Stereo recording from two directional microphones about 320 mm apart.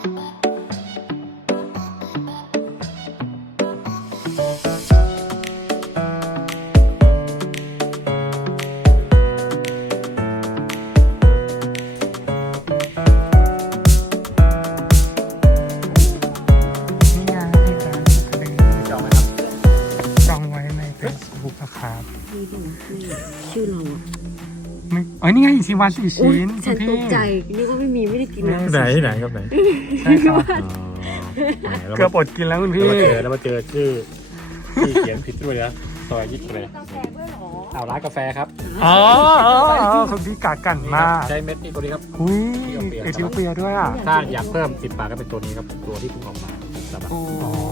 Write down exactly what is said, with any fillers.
ชื่อเราอ่ะไม่เอ้ยนี่ไงสิวันสี่ชิ้นฉันตกใจนี่ก็ไม่มีไม่ได้กินนะไหนไหนครับไหนใช่ครับเกือบอดกินแล้วคุณพี่แล้วมาเจอชื่อที่เขียนผิดด้วยนะซอยยี่สิบเลยเอาร้านกาแฟครับอ๋อคุณพี่กากันมากใช้เม็ดนี่ตัวนี้ครับอุ้ยเอธิโอเปียด้วยอ่ะถ้าอยากเพิ่มสิบบาทก็เป็นตัวนี้ครับตัวที่เพิ่งออกมา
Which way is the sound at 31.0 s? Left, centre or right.
Right.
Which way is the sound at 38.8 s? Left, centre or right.
Centre.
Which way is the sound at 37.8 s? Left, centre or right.
Centre.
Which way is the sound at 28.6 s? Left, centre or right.
Centre.